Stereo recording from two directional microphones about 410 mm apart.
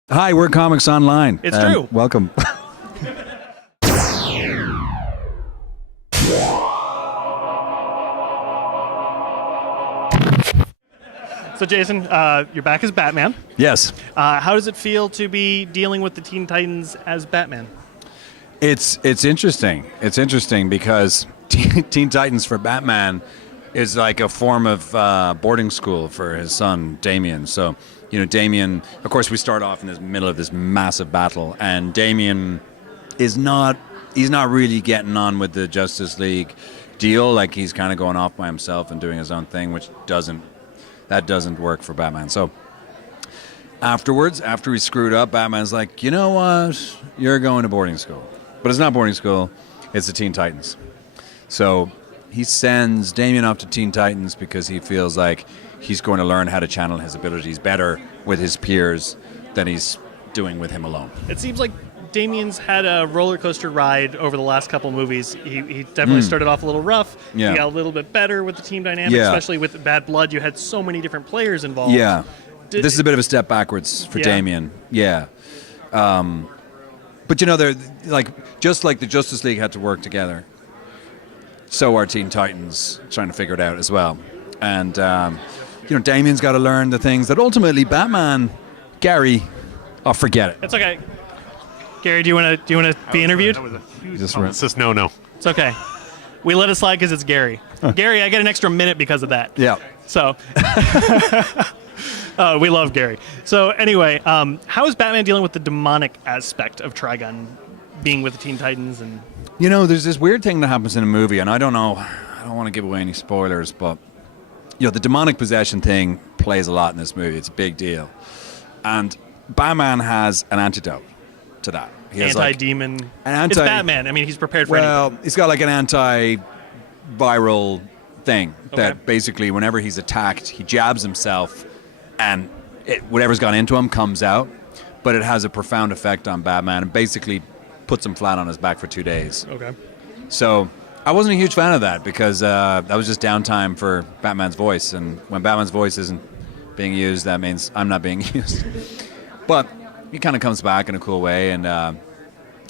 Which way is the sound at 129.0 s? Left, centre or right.
Left.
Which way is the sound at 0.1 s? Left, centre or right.
Left.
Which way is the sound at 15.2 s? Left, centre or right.
Right.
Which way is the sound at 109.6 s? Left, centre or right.
Left.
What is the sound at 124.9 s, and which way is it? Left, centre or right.
Speech, left.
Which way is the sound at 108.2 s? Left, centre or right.
Right.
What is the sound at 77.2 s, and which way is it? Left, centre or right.
A man's voice, left.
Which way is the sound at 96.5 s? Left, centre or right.
Right.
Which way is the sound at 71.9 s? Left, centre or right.
Left.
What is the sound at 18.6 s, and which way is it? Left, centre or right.
Speech, left.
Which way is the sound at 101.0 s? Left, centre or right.
Right.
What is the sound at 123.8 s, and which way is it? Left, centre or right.
Speech, right.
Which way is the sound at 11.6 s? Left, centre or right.
Right.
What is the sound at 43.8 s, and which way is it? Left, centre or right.
Speech, left.